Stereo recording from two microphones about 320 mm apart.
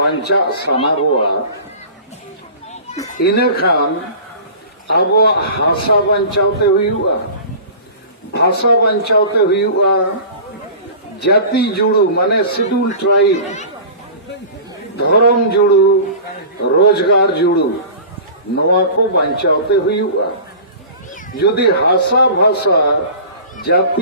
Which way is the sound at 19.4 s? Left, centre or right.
Left.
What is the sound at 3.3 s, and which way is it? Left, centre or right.
A man's voice, left.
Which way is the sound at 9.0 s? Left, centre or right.
Left.